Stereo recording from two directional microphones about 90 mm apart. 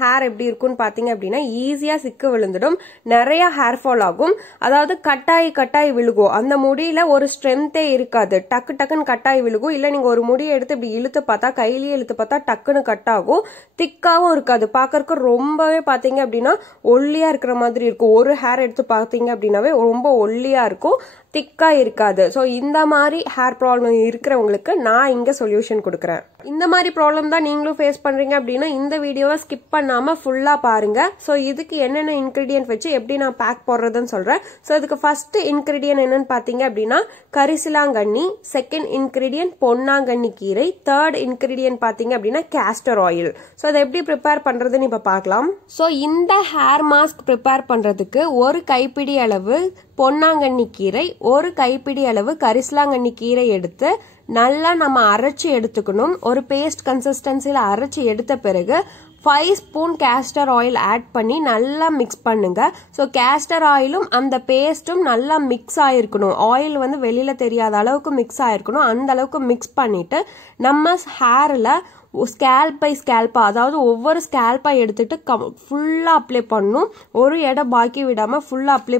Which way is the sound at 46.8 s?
65° left (ahead or behind).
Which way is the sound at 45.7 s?
60° left (ahead or behind).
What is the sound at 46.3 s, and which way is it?
A woman's voice, 80° left.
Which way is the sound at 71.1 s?
55° left (ahead or behind).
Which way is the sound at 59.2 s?
30° left (ahead or behind).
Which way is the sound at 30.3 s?
35° left (ahead or behind).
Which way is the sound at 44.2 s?
35° left (ahead or behind).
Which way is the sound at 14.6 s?
35° left (ahead or behind).